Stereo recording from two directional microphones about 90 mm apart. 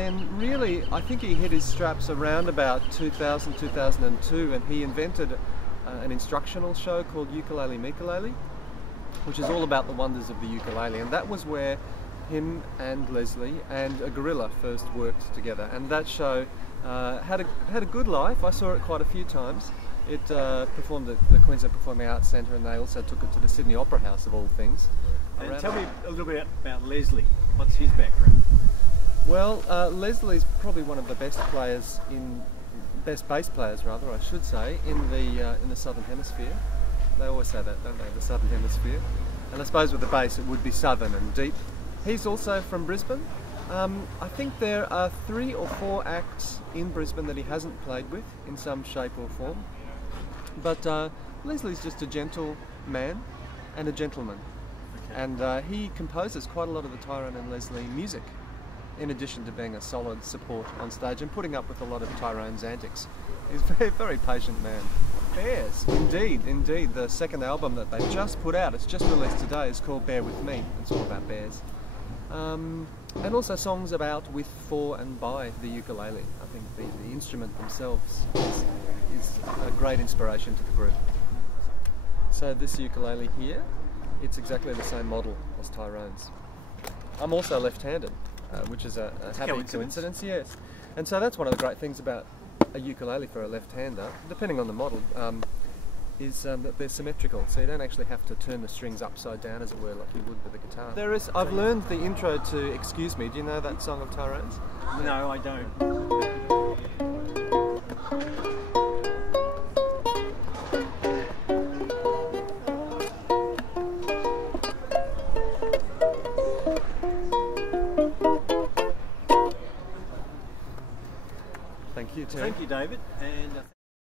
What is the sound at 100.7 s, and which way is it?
Speech, 15° left (ahead or behind).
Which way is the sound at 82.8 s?
20° left (ahead or behind).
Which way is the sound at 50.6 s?
10° left (ahead or behind).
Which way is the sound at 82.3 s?
15° left (ahead or behind).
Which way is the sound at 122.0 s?
15° left (ahead or behind).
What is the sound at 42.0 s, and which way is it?
Speech, 15° left (ahead or behind).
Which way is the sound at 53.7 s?
10° left (ahead or behind).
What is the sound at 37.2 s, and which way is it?
Speech, 15° left (ahead or behind).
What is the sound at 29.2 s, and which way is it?
Speech, 15° left (ahead or behind).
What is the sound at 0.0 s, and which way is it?
Speech, 10° left (ahead or behind).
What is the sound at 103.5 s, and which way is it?
Speech, 15° left (ahead or behind).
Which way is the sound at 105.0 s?
20° left (ahead or behind).